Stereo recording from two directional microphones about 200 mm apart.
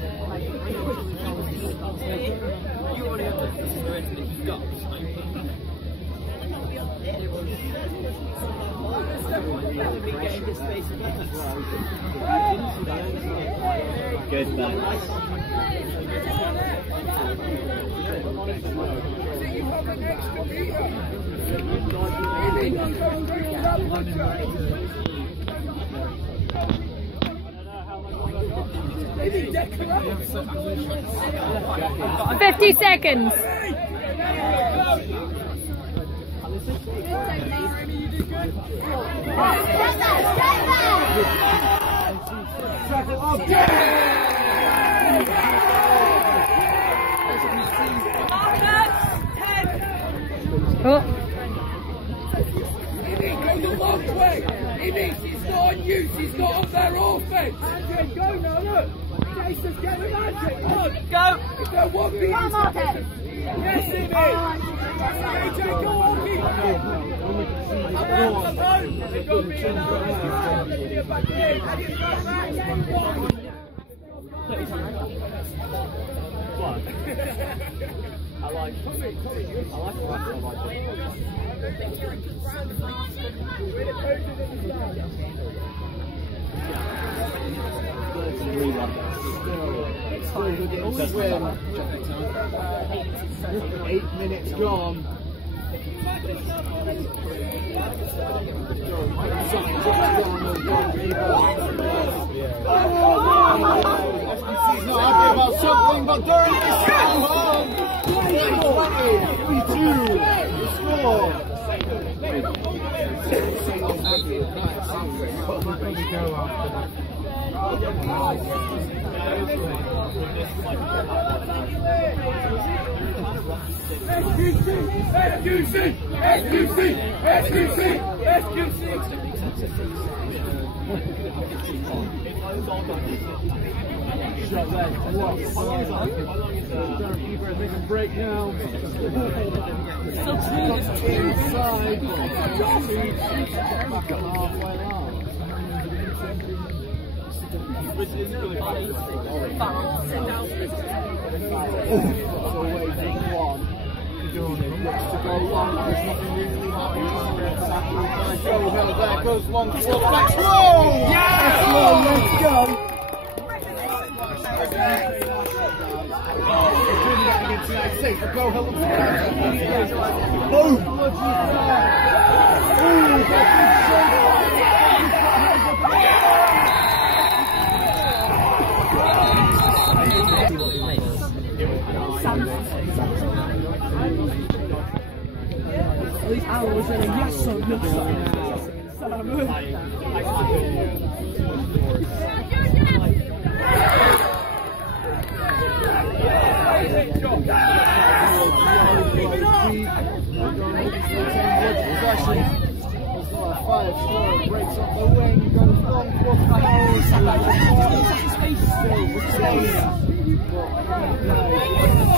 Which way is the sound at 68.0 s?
50° left (ahead or behind).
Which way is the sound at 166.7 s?
30° left (ahead or behind).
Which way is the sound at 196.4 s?
50° left (ahead or behind).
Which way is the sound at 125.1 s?
50° left (ahead or behind).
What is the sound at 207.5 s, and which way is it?
Speech, 50° right (ahead or behind).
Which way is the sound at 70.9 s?
50° left (ahead or behind).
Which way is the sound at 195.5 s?
50° left (ahead or behind).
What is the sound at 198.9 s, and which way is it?
Hubbub, 50° left (ahead or behind).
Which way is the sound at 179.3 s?
45° left (ahead or behind).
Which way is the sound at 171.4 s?
50° left (ahead or behind).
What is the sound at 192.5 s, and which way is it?
Speech, 55° left (ahead or behind).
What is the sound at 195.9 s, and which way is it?
Hubbub, 45° left (ahead or behind).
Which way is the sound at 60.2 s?
50° left (ahead or behind).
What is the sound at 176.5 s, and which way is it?
Crowd, 50° left (ahead or behind).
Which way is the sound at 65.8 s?
45° left (ahead or behind).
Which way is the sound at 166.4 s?
50° left (ahead or behind).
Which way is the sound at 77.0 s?
50° left (ahead or behind).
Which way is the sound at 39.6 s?
40° left (ahead or behind).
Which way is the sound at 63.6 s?
50° left (ahead or behind).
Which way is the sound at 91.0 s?
35° right (ahead or behind).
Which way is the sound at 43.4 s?
50° left (ahead or behind).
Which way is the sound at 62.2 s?
Centre (ahead or behind).